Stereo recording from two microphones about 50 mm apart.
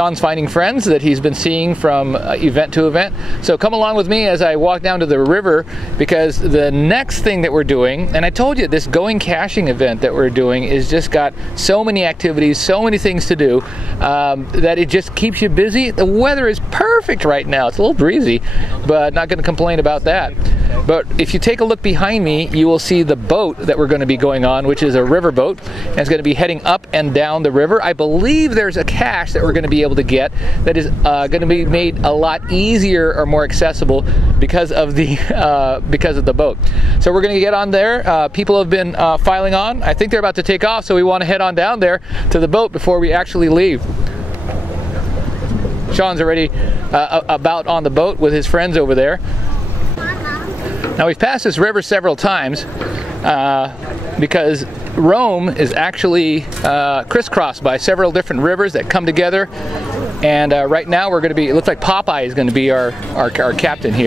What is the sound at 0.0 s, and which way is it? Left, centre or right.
Speech, centre.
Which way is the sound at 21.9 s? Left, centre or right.
Centre.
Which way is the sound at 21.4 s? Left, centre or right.
Centre.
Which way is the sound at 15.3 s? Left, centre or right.
Right.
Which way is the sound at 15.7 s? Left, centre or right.
Centre.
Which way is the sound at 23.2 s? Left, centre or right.
Centre.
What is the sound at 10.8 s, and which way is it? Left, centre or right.
Speech, centre.